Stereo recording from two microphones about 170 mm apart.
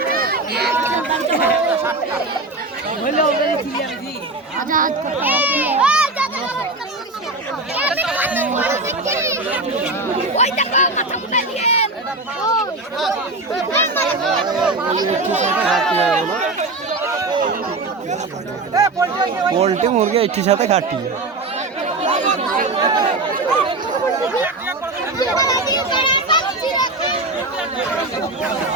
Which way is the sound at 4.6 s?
55° right (ahead or behind).